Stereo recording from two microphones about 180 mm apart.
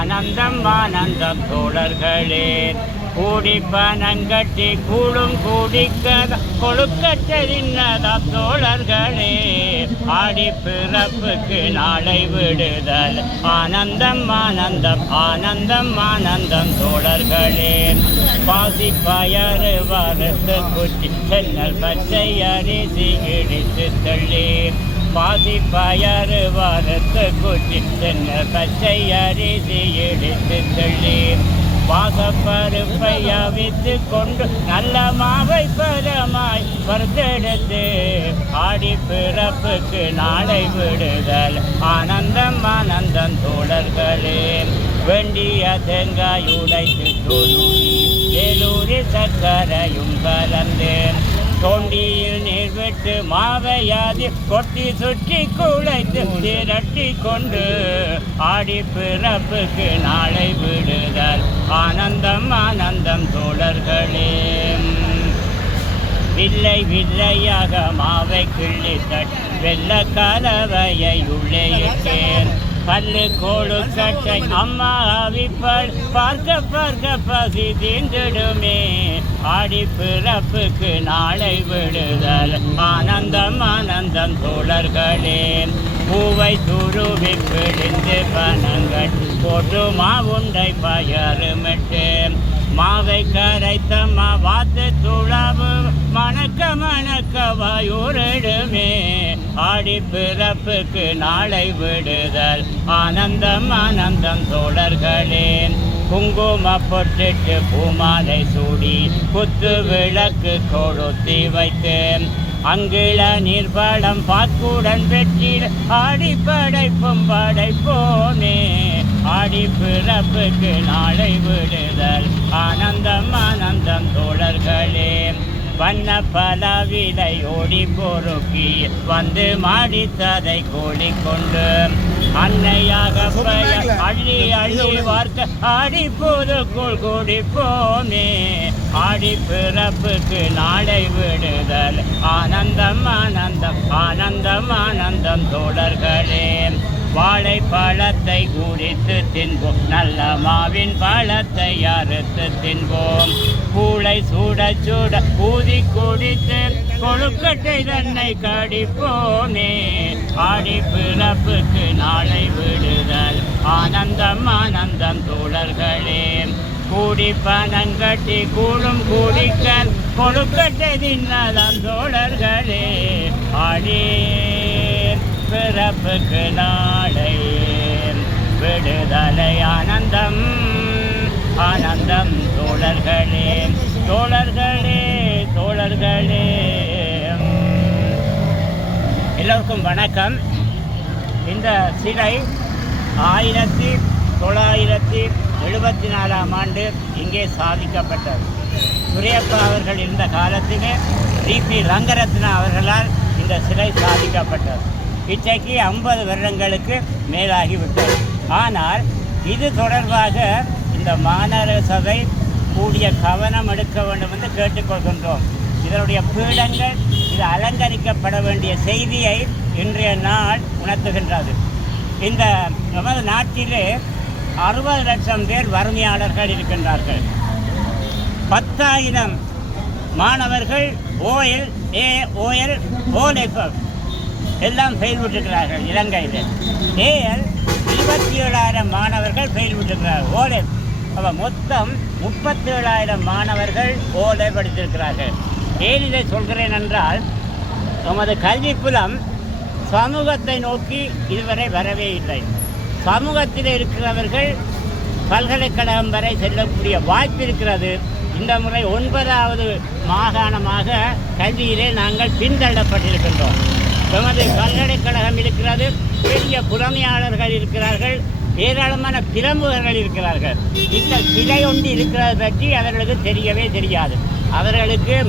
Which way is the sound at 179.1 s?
5° right (ahead or behind).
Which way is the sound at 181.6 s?
5° right (ahead or behind).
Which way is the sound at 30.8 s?
5° right (ahead or behind).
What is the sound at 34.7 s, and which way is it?
Speech, 5° right (ahead or behind).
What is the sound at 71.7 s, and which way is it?
Music, 45° right (ahead or behind).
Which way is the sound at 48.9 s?
10° right (ahead or behind).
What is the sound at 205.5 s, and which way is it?
Speech, 5° right (ahead or behind).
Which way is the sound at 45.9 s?
10° right (ahead or behind).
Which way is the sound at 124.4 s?
10° right (ahead or behind).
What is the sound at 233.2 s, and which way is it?
Speech, 5° right (ahead or behind).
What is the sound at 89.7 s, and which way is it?
Speech, 5° right (ahead or behind).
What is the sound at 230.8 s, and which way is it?
Speech, 40° right (ahead or behind).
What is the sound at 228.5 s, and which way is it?
Speech, 5° right (ahead or behind).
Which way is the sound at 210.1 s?
5° right (ahead or behind).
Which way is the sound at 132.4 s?
10° right (ahead or behind).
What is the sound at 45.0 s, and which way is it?
Speech, 10° right (ahead or behind).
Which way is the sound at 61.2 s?
10° right (ahead or behind).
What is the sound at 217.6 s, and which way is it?
Speech, 5° right (ahead or behind).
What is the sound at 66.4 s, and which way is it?
Speech, 10° right (ahead or behind).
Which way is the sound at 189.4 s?
10° right (ahead or behind).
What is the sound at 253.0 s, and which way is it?
Speech, 5° right (ahead or behind).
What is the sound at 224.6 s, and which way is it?
Speech, 5° right (ahead or behind).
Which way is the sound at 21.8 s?
10° right (ahead or behind).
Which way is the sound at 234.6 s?
Centre (ahead or behind).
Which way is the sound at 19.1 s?
10° right (ahead or behind).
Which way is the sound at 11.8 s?
10° right (ahead or behind).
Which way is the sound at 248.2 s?
5° right (ahead or behind).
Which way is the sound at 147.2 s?
10° right (ahead or behind).